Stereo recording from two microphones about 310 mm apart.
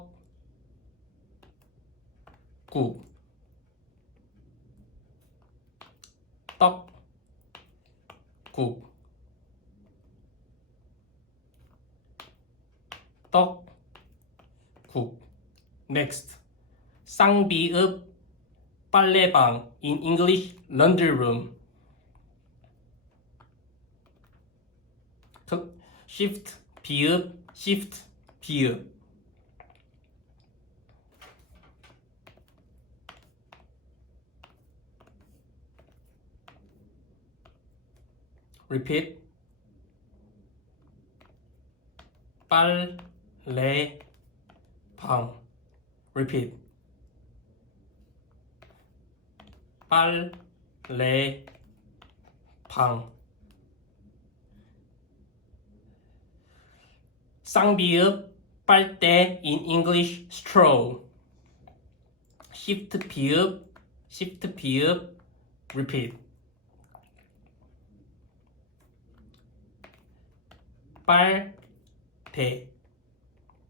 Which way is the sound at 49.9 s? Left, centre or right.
Left.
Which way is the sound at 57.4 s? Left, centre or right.
Left.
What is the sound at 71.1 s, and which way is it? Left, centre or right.
Speech, left.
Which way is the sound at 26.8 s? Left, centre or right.
Left.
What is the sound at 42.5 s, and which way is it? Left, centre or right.
Speech, left.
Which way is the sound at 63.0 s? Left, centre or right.
Left.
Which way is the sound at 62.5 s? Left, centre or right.
Left.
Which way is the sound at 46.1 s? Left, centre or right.
Left.